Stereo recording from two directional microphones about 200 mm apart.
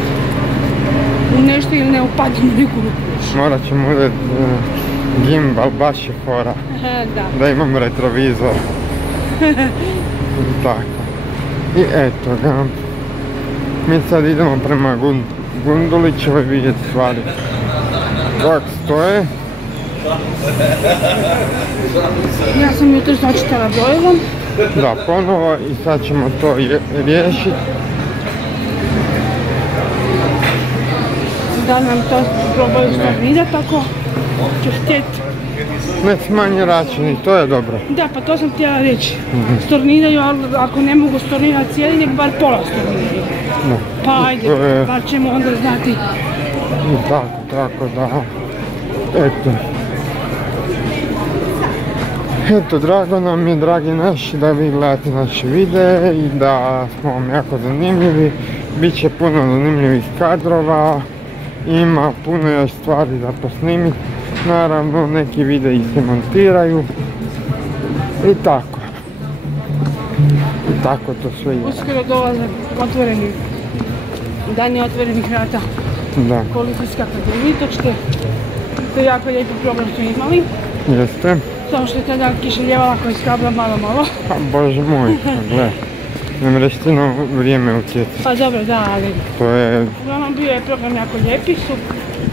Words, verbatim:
U nešto ili ne upadnem u neku rupu. Morat ćemo uzeti gimbal, baš je fora. Da. Da imam retrovizor. Tako. I eto ga. Mi sad idemo prema Gundulićevoj vidjeti stvari kako stoje. Ja sam jutro začitala brojevom. Da, ponovo i sad ćemo to riješiti. Da nam to probaju stabilirati tako će htjeti. Ne smanji računi, to je dobro. Da, pa to sam htjela reći. Storniraju, ali ako ne mogu stornirati cijeli, nek bar pola storniraju. Pa ajde, bar ćemo onda znati. Tako, tako da. Eto. Eto, drago nam je, dragi naši, da vi gledate naše videe i da smo vam jako zanimljivi. Biće puno zanimljivih kadrova, ima puno još stvari za posnimiti. Naravno, neki videi se montiraju i tako. I tako to sve je. Uskoro dolazak otvorenih, dani otvorenih vrata Policijske akademije, to je jako lijepi program su imali. Jeste. Samo što je tada kišeljevala koja je skabla malo malo. Pa bože moj, gle. Ne mreš ti na vrijeme utjecati. Pa dobro, da, ali... To je... Uglavnom bio je program jako lijepi, su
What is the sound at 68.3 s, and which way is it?
Speech, 10° left (ahead or behind).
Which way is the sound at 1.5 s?
20° left (ahead or behind).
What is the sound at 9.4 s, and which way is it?
Speech, 25° left (ahead or behind).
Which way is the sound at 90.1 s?
25° left (ahead or behind).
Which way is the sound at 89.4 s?
5° left (ahead or behind).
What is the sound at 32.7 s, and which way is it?
A woman's voice, 25° left (ahead or behind).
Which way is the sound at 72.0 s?
20° left (ahead or behind).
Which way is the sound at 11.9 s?
Centre (ahead or behind).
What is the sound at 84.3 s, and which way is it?
Speech, centre (ahead or behind).